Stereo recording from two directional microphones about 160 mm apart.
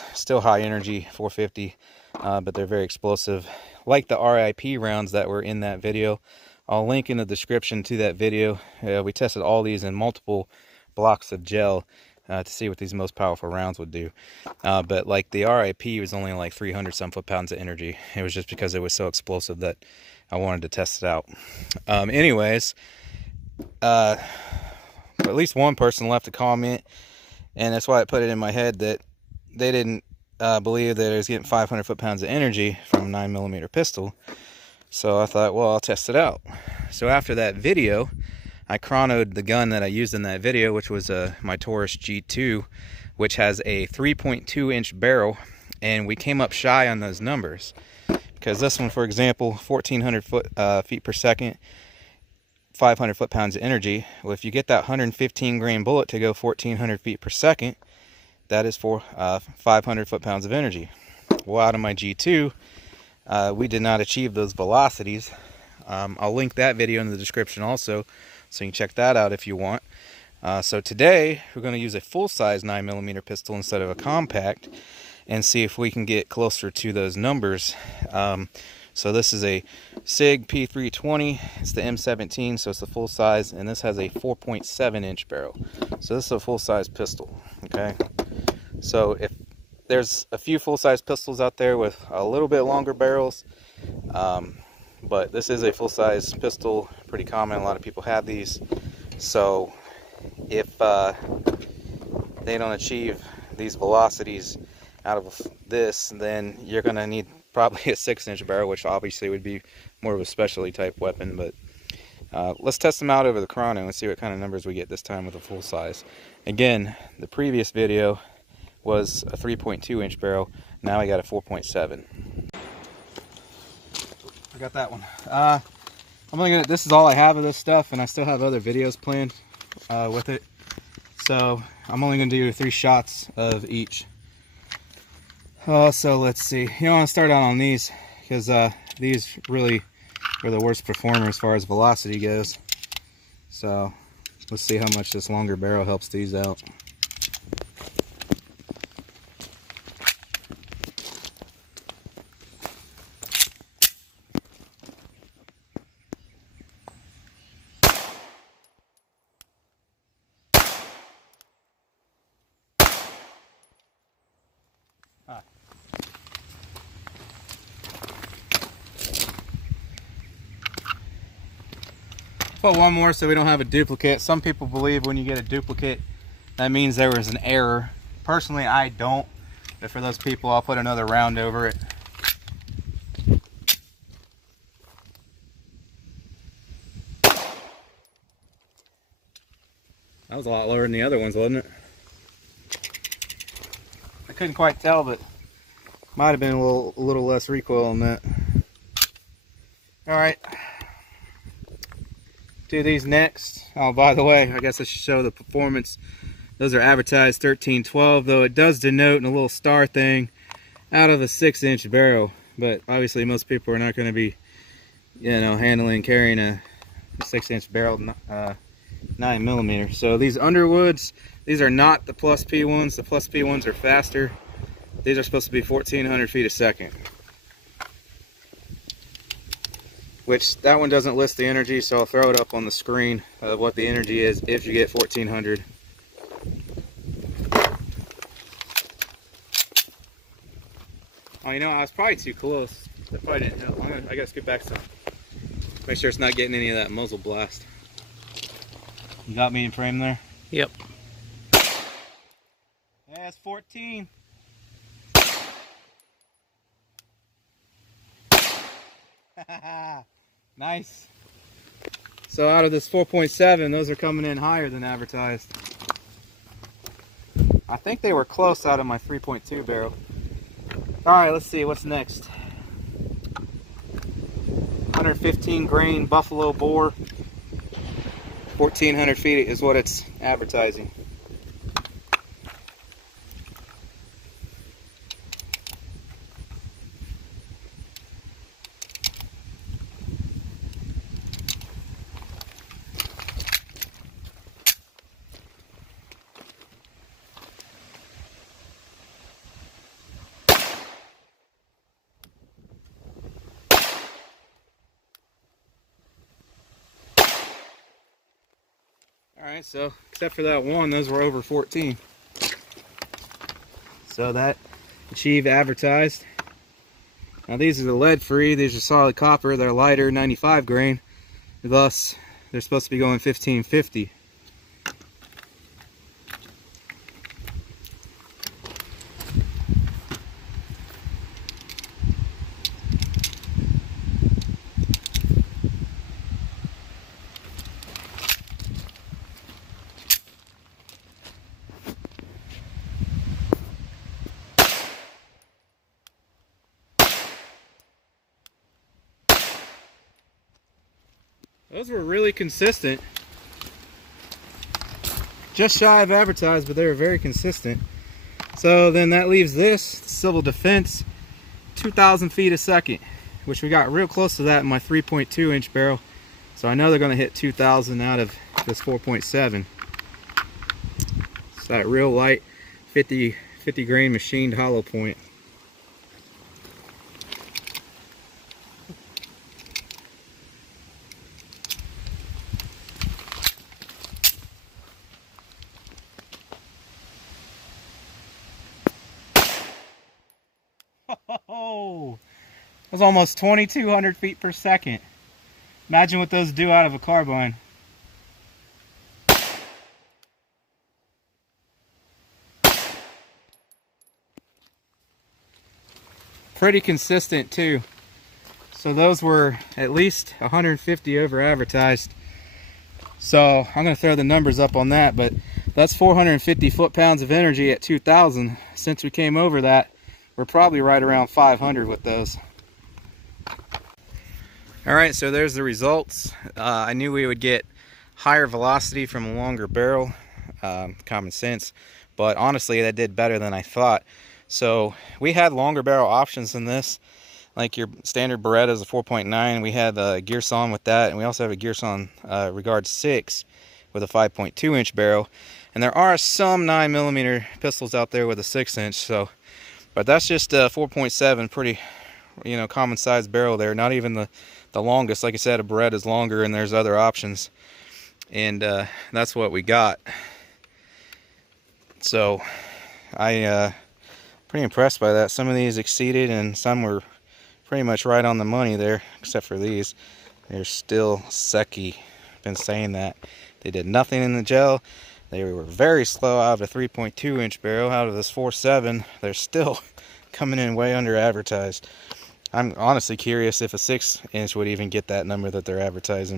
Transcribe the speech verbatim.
still high energy, four fifty, uh, but they're very explosive, like the R I P rounds that were in that video. I'll link in the description to that video. Uh, we tested all these in multiple blocks of gel uh, to see what these most powerful rounds would do. Uh, but like the R I P was only like three hundred some foot-pounds of energy. It was just because it was so explosive that I wanted to test it out. Um, anyways, uh, at least one person left a comment, and that's why I put it in my head that they didn't uh, believe that it was getting five hundred foot-pounds of energy from a nine millimeter pistol. So I thought, well, I'll test it out. So after that video, I chronoed the gun that I used in that video, which was uh, my Taurus G two, which has a three point two inch barrel, and we came up shy on those numbers. Because this one, for example, fourteen hundred foot, uh, feet per second, five hundred foot-pounds of energy. Well, if you get that one hundred fifteen grain bullet to go fourteen hundred feet per second, that is for uh, five hundred foot-pounds of energy. Well, out of my G two, uh, we did not achieve those velocities. Um, I'll link that video in the description also, so you can check that out if you want. Uh, so today, we're going to use a full-size nine millimeter pistol instead of a compact, and see if we can get closer to those numbers. Um, so this is a SIG P three twenty, it's the M seventeen, so it's a full size, and this has a four point seven inch barrel. So this is a full-size pistol, okay? So if there's a few full-size pistols out there with a little bit longer barrels, um, but this is a full-size pistol, pretty common, a lot of people have these. So if uh, they don't achieve these velocities out of this, then you're going to need probably a six inch barrel, which obviously would be more of a specialty type weapon. But uh, let's test them out over the chrono and see what kind of numbers we get this time with a full size. Again, the previous video was a three point two inch barrel. Now I got a four point seven. I got that one. Uh, I'm only gonna, this is all I have of this stuff, and I still have other videos planned uh, with it. So I'm only going to do three shots of each. Oh, so let's see. You know, I want to start out on these because uh, these really were the worst performer as far as velocity goes. So let's see how much this longer barrel helps these out. Ah. Put one more so we don't have a duplicate. Some people believe when you get a duplicate, that means there was an error. Personally, I don't. But for those people, I'll put another round over it. That was a lot lower than the other ones, wasn't it? I couldn't quite tell, but might have been a little, a little less recoil on that. All right, do these next. Oh, by the way, I guess I should show the performance. Those are advertised thirteen twelve, though it does denote in a little star thing out of a six inch barrel. But obviously, most people are not going to be, you know, handling carrying a six inch barrel uh, nine millimeter. So these Underwoods, these are not the Plus P ones. The Plus P ones are faster. These are supposed to be fourteen hundred feet a second. Which, that one doesn't list the energy, so I'll throw it up on the screen of what the energy is if you get fourteen hundred. Oh, you know, I was probably too close. That probably didn't help. I'm gonna, I gotta scoot back some. Make sure it's not getting any of that muzzle blast. You got me in frame there? Yep. Yeah, it's fourteen. Nice. So out of this four point seven, those are coming in higher than advertised. I think they were close out of my three point two barrel. Alright, let's see what's next. one fifteen grain buffalo boar. fourteen hundred feet is what it's advertising. Alright, so except for that one, those were over fourteen. So that achieved advertised. Now these are the lead free, these are solid copper, they're lighter, ninety-five grain. Thus, they're supposed to be going fifteen fifty. Those were really consistent. Just shy of advertised, but they were very consistent. So then that leaves this, Civil Defense, two thousand feet a second, which we got real close to that in my three point two inch barrel. So I know they're going to hit two thousand out of this four point seven. It's that real light fifty, fifty grain machined hollow point. Oh, that was almost twenty-two hundred feet per second. Imagine what those do out of a carbine. Pretty consistent too. So those were at least one hundred fifty over advertised. So I'm going to throw the numbers up on that, but that's four hundred fifty foot-pounds of energy at two thousand. Since we came over that, we're probably right around five hundred with those. Alright, so there's the results. Uh, I knew we would get higher velocity from a longer barrel, um, common sense, but honestly that did better than I thought. So we had longer barrel options than this, like your standard Beretta is a four point nine. We have a Gearson with that, and we also have a Gearson uh, Regard six with a five point two inch barrel. And there are some nine millimeter pistols out there with a six inch, so but that's just a four point seven, pretty, you know, common size barrel there. Not even the, the longest. Like I said, a Beretta is longer and there's other options. And uh, that's what we got. So, I uh, pretty impressed by that. Some of these exceeded and some were pretty much right on the money there, except for these. They're still sucky. I've been saying that. They did nothing in the gel. They were very slow out of a three point two inch barrel. Out of this four point seven, they're still coming in way under advertised. I'm honestly curious if a six inch would even get that number that they're advertising.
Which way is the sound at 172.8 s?
90° left.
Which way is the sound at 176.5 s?
35° left (ahead or behind).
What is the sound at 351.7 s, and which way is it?
Speech, 90° left.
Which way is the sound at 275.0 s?
40° left (ahead or behind).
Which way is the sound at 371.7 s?
70° left (ahead or behind).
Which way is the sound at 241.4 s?
75° left (ahead or behind).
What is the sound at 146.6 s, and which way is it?
Keys jangling, 50° left (ahead or behind).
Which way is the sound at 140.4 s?
75° left (ahead or behind).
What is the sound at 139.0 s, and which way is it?
Speech, 80° left.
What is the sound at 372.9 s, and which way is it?
Speech, 80° left.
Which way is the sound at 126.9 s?
40° left (ahead or behind).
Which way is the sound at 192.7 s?
50° left (ahead or behind).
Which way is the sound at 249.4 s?
50° left (ahead or behind).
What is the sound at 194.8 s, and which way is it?
Speech, 40° left (ahead or behind).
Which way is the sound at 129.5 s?
25° left (ahead or behind).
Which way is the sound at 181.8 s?
20° left (ahead or behind).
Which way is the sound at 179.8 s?
35° left (ahead or behind).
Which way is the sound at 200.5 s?
65° left (ahead or behind).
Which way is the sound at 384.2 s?
65° left (ahead or behind).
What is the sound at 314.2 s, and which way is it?
Speech, 55° left (ahead or behind).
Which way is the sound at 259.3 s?
60° left (ahead or behind).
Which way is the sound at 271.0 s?
40° left (ahead or behind).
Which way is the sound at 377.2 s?
10° left (ahead or behind).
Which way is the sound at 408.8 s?
70° left (ahead or behind).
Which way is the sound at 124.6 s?
20° left (ahead or behind).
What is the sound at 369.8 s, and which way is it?
Typing, 10° right (ahead or behind).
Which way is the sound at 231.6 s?
70° left (ahead or behind).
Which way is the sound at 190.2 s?
90° left.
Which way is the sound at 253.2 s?
50° left (ahead or behind).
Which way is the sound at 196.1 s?
55° left (ahead or behind).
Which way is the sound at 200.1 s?
60° left (ahead or behind).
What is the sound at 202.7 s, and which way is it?
Speech, 75° left (ahead or behind).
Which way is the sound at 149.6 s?
15° left (ahead or behind).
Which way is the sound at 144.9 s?
85° left.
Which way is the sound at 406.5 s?
85° left.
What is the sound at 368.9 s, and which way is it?
Speech, 70° left (ahead or behind).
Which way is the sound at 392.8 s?
75° left (ahead or behind).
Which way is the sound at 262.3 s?
80° left.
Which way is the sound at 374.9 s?
70° left (ahead or behind).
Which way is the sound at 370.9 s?
10° right (ahead or behind).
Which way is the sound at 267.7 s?
55° left (ahead or behind).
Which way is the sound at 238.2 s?
40° left (ahead or behind).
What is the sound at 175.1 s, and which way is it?
Speech, 20° left (ahead or behind).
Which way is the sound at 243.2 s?
70° left (ahead or behind).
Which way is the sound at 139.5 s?
90° left.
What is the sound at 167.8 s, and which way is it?
Clip-clop, 5° right (ahead or behind).